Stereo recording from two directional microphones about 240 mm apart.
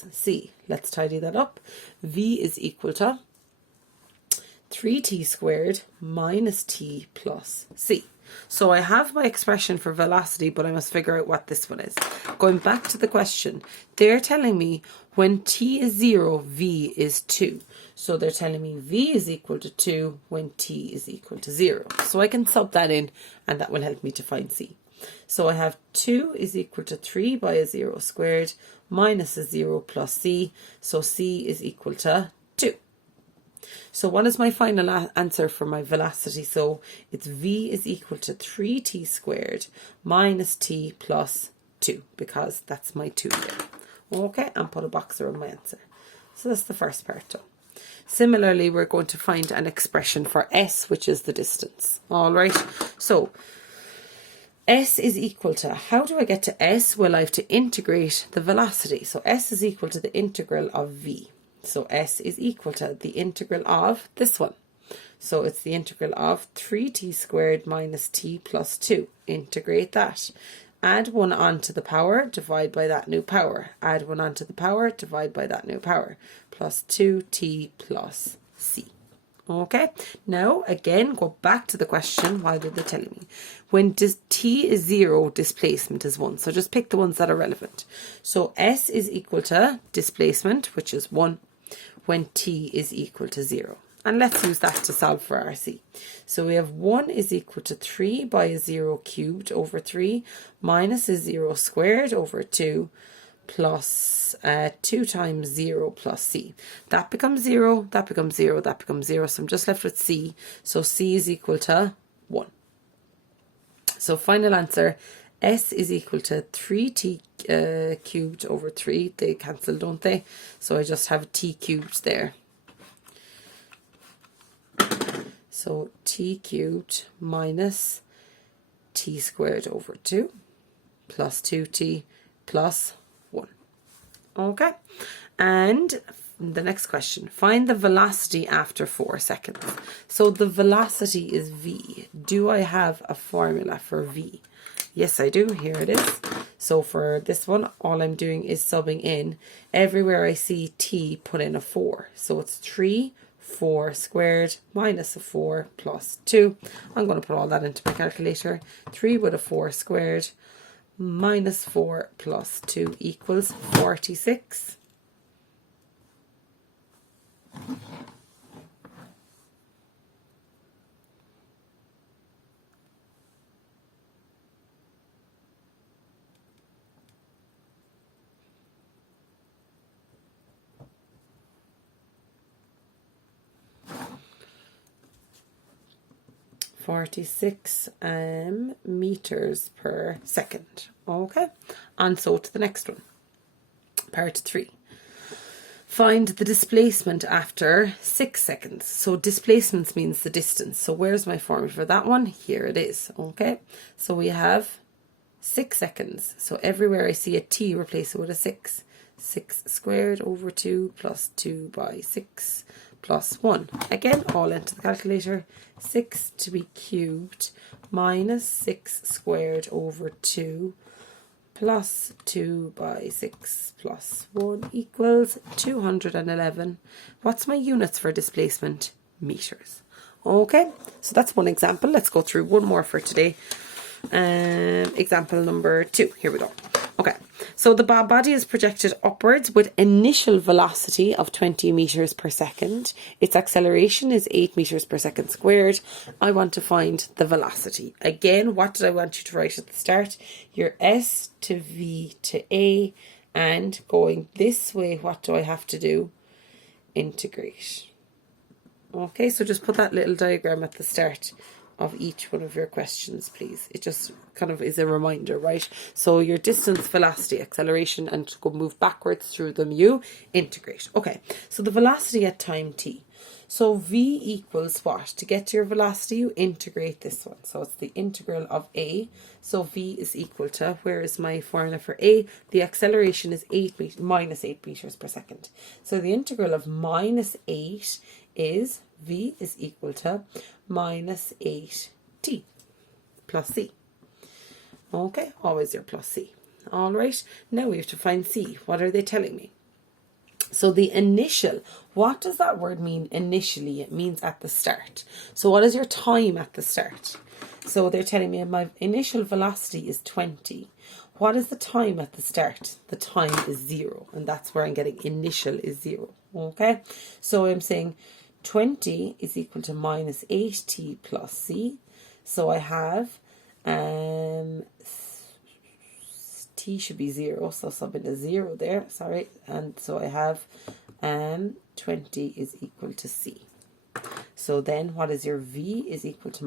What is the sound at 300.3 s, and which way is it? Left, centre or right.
Speech, right.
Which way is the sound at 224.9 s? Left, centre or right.
Right.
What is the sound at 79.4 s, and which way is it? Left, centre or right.
Speech, right.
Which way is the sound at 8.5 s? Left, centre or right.
Right.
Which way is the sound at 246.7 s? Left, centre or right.
Right.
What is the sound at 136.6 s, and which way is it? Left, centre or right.
Speech, right.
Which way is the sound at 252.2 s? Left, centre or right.
Right.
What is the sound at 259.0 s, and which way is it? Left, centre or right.
Speech, right.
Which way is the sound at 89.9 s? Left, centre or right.
Right.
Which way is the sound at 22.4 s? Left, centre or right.
Right.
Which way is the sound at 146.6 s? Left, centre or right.
Right.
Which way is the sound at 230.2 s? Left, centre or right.
Right.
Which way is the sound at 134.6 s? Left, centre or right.
Right.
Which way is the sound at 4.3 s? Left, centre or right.
Right.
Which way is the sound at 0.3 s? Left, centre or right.
Right.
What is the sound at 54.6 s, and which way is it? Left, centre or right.
Speech, right.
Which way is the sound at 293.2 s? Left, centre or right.
Right.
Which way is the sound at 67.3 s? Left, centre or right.
Right.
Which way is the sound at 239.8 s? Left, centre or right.
Right.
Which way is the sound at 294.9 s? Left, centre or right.
Right.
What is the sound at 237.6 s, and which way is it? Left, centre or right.
Speech, right.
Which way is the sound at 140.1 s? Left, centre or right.
Right.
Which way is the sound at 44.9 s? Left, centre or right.
Right.